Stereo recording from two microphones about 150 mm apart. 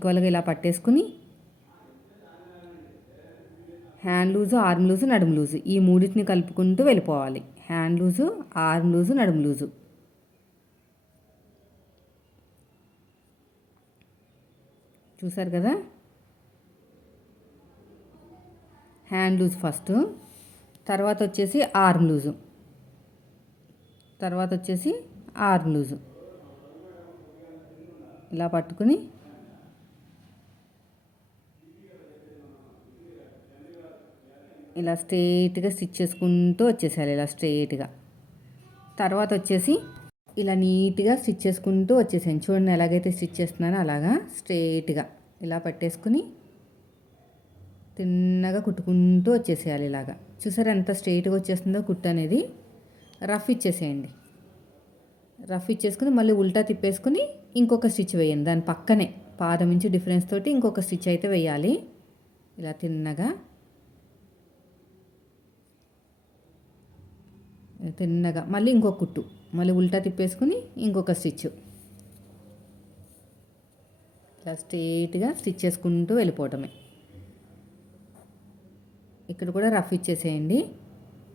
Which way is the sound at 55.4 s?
25° left (ahead or behind).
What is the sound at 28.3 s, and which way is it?
Speech, 15° left (ahead or behind).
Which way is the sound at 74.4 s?
25° left (ahead or behind).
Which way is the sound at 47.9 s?
20° left (ahead or behind).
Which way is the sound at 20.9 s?
15° left (ahead or behind).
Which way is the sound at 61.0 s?
25° left (ahead or behind).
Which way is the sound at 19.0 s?
15° left (ahead or behind).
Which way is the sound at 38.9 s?
15° left (ahead or behind).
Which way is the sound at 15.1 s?
15° left (ahead or behind).